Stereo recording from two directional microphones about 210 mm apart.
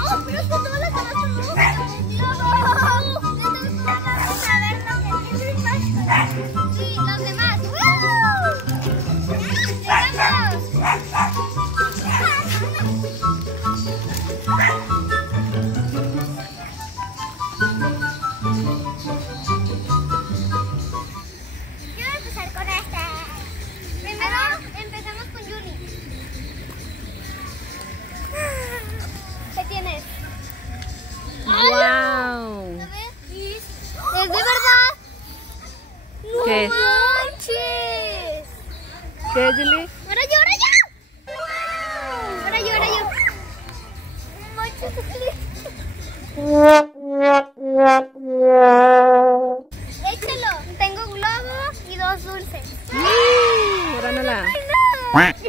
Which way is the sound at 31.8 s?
5° right (ahead or behind).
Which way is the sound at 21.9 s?
10° right (ahead or behind).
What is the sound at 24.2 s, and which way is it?
Children playing, 5° right (ahead or behind).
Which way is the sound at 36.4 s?
5° right (ahead or behind).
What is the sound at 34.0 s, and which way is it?
Children playing, 15° left (ahead or behind).